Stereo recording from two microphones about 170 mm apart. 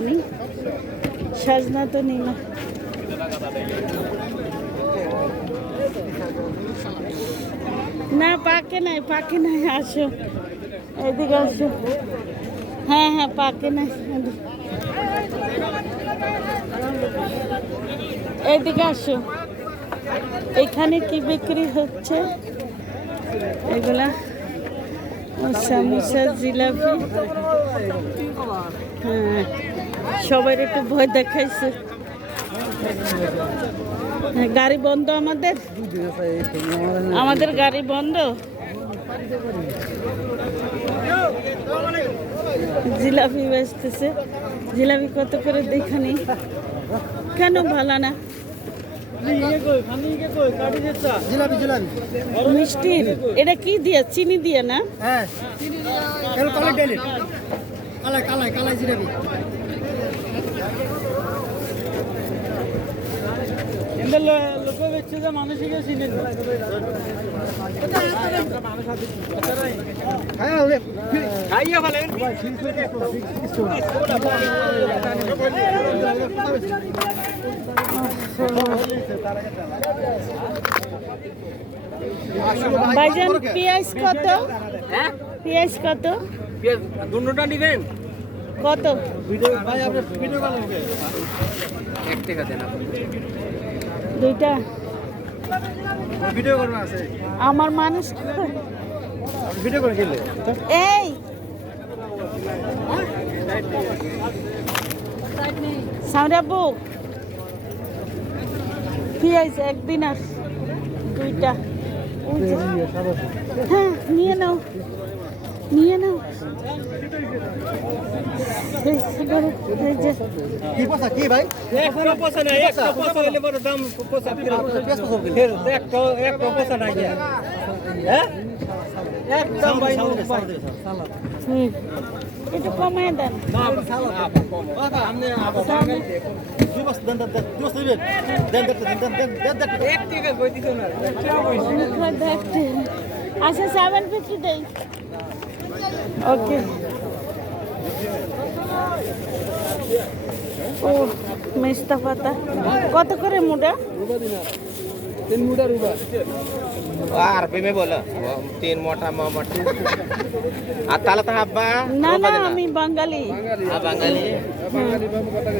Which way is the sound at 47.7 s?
90° right.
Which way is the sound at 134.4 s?
70° right (ahead or behind).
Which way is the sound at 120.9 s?
55° right (ahead or behind).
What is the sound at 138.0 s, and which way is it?
Speech, 70° right (ahead or behind).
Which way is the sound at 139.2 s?
50° right (ahead or behind).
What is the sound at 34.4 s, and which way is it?
Speech, 90° right.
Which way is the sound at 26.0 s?
20° right (ahead or behind).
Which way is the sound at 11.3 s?
10° left (ahead or behind).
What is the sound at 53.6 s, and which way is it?
A woman's voice, 75° right (ahead or behind).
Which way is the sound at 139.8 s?
70° right (ahead or behind).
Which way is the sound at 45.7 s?
75° right (ahead or behind).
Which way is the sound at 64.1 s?
55° right (ahead or behind).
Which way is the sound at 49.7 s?
40° left (ahead or behind).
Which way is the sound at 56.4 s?
40° right (ahead or behind).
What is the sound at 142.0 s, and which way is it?
Chatter, 20° right (ahead or behind).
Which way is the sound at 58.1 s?
45° right (ahead or behind).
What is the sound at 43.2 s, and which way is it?
Speech, 20° right (ahead or behind).